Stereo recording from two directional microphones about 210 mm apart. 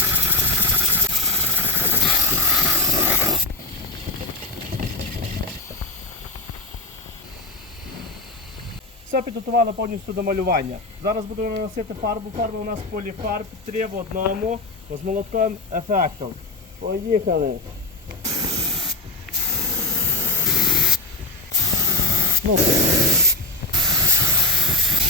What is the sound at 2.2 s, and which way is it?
Hiss, 15° right (ahead or behind).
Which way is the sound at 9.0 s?
45° right (ahead or behind).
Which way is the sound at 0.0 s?
10° right (ahead or behind).